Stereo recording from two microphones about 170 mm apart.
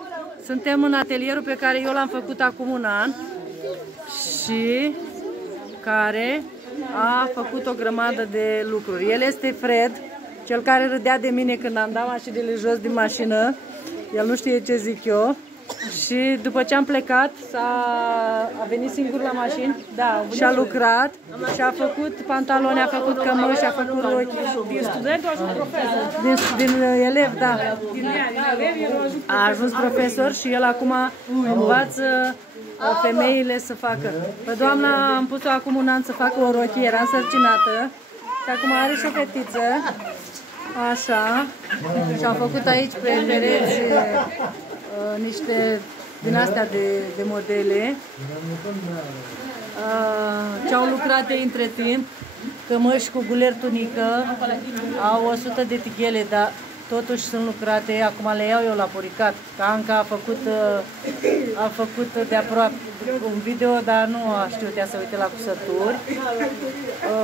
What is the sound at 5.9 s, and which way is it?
Speech, centre (ahead or behind).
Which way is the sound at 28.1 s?
70° left (ahead or behind).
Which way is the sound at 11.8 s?
Centre (ahead or behind).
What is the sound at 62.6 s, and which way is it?
Speech, 10° right (ahead or behind).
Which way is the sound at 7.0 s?
15° left (ahead or behind).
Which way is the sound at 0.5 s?
10° right (ahead or behind).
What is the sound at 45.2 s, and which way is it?
Speech, 20° left (ahead or behind).